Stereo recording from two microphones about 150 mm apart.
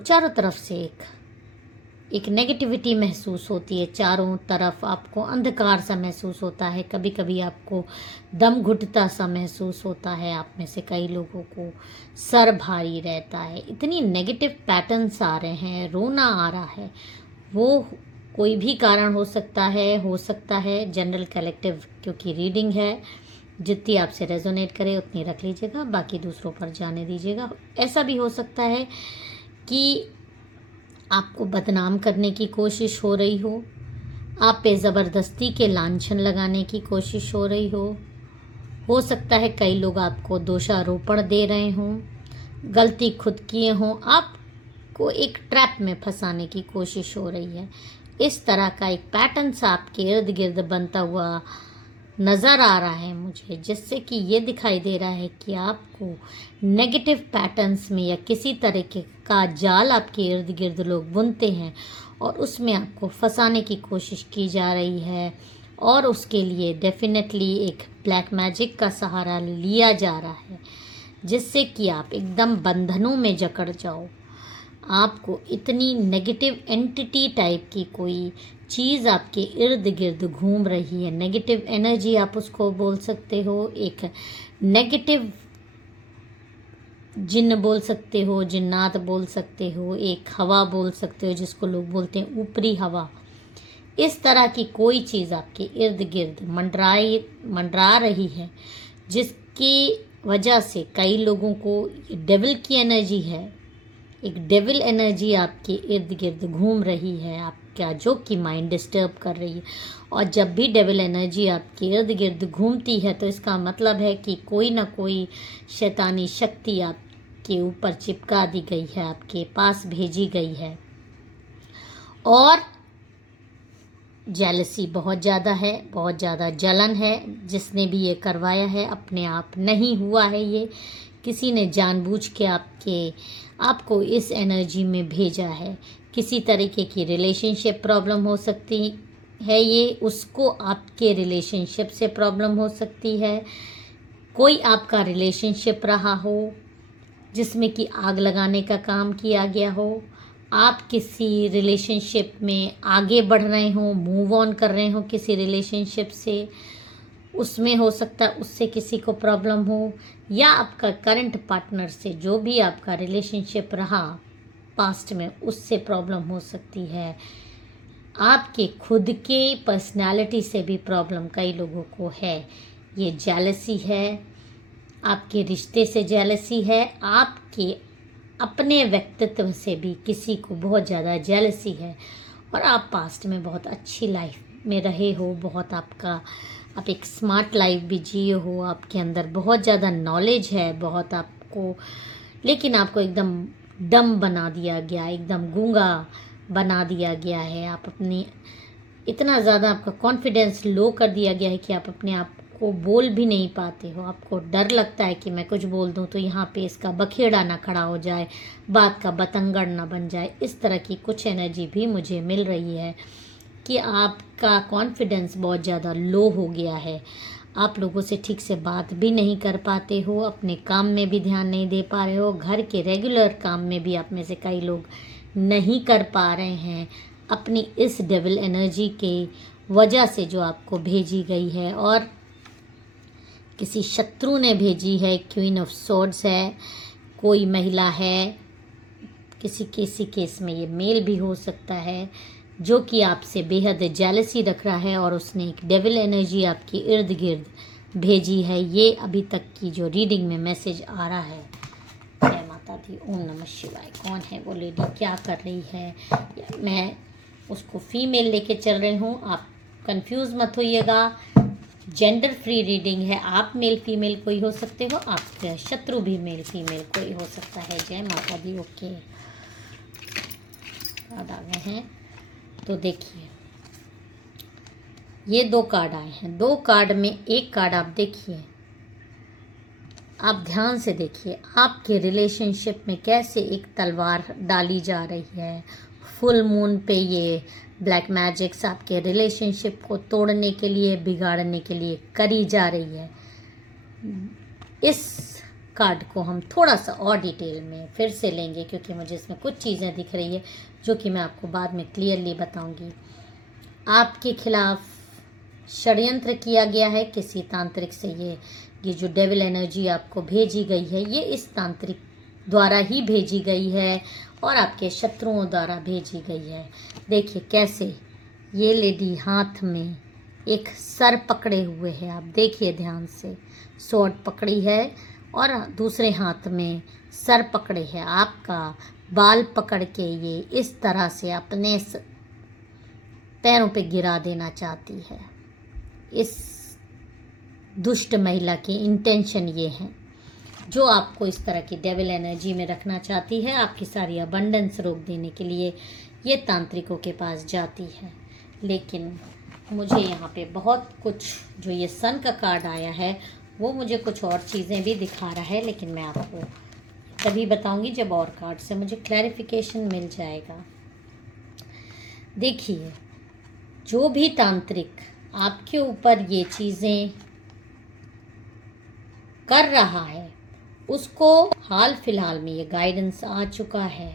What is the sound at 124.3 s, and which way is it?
A woman's voice, 30° right (ahead or behind).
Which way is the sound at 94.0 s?
40° right (ahead or behind).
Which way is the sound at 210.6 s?
40° right (ahead or behind).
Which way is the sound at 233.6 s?
35° right (ahead or behind).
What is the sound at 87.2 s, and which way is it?
A woman's voice, 35° right (ahead or behind).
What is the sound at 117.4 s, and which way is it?
A woman's voice, 40° right (ahead or behind).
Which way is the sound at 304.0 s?
25° right (ahead or behind).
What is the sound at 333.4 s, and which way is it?
A woman's voice, 25° right (ahead or behind).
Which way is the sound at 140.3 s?
40° right (ahead or behind).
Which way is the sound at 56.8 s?
30° right (ahead or behind).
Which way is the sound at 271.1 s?
40° right (ahead or behind).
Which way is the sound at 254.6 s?
50° right (ahead or behind).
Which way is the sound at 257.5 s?
45° right (ahead or behind).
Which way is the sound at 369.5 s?
40° right (ahead or behind).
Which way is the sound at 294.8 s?
25° right (ahead or behind).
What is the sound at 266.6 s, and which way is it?
A woman's voice, 30° right (ahead or behind).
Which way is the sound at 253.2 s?
45° right (ahead or behind).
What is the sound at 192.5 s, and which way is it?
A woman's voice, 40° right (ahead or behind).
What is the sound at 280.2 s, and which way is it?
A woman's voice, 20° right (ahead or behind).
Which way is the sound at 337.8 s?
30° right (ahead or behind).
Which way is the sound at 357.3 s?
40° right (ahead or behind).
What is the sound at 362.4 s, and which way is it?
A woman's voice, 40° right (ahead or behind).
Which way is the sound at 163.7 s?
40° right (ahead or behind).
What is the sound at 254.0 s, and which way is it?
A woman's voice, 35° right (ahead or behind).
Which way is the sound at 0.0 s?
40° right (ahead or behind).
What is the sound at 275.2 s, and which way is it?
A woman's voice, 35° right (ahead or behind).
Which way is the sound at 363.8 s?
45° right (ahead or behind).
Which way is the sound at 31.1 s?
35° right (ahead or behind).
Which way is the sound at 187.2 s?
35° right (ahead or behind).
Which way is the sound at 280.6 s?
20° right (ahead or behind).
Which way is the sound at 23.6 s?
40° right (ahead or behind).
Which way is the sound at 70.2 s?
35° right (ahead or behind).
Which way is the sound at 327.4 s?
25° right (ahead or behind).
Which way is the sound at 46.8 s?
35° right (ahead or behind).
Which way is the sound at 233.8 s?
35° right (ahead or behind).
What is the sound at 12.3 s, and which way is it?
A woman's voice, 40° right (ahead or behind).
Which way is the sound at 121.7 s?
35° right (ahead or behind).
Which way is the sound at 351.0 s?
45° right (ahead or behind).